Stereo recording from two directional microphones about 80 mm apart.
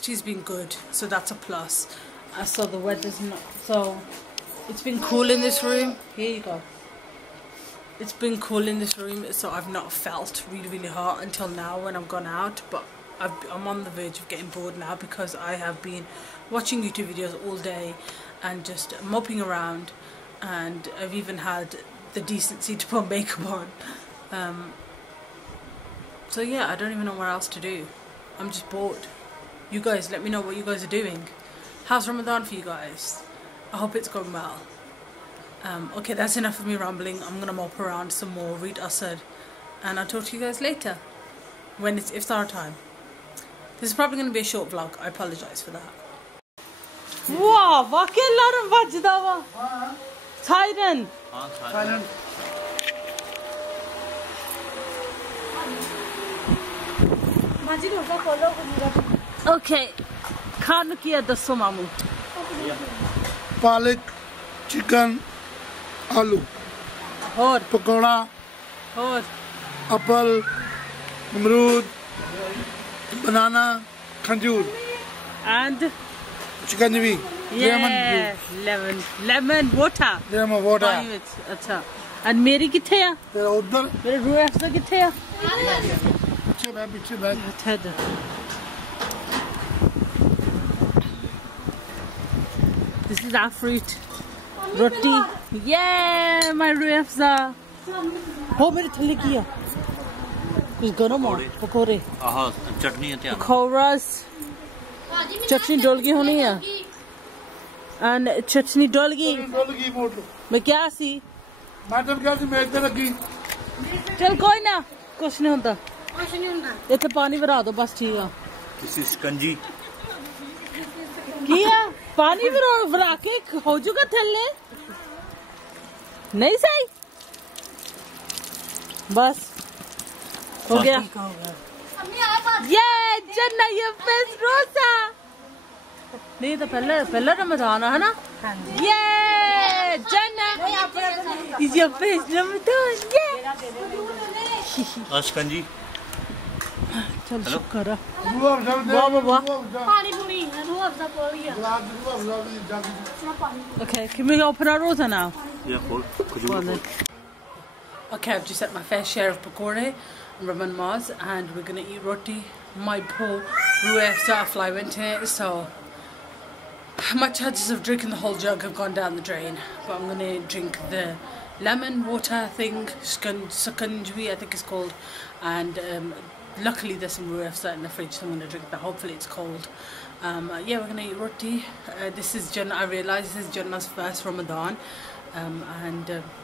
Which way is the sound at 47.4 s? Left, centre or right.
Centre.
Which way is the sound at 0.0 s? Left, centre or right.
Centre.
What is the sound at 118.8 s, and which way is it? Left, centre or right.
Speech, right.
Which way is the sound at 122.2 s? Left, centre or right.
Right.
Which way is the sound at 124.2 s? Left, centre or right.
Right.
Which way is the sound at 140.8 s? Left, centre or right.
Right.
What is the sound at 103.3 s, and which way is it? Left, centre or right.
Speech, right.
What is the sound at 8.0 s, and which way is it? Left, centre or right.
Speech, centre.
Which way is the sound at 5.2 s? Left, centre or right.
Centre.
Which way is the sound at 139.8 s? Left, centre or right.
Centre.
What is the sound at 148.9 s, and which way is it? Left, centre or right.
A woman's voice, centre.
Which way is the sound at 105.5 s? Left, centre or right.
Right.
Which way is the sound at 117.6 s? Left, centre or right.
Right.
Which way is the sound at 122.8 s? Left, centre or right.
Right.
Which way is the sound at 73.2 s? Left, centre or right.
Centre.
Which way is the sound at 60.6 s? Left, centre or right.
Right.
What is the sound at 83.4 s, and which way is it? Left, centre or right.
Speech, left.